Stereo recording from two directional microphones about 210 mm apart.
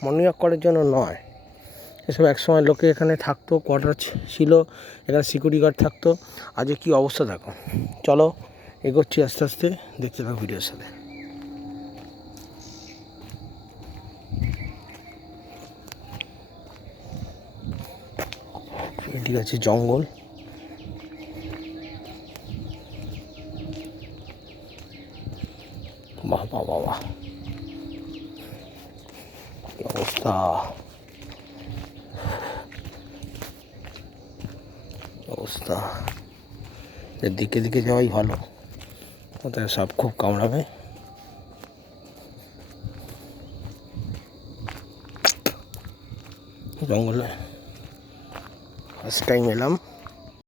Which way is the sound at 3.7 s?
40° left (ahead or behind).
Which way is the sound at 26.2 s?
25° left (ahead or behind).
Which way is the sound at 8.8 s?
20° left (ahead or behind).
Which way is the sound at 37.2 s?
20° left (ahead or behind).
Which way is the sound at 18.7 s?
25° left (ahead or behind).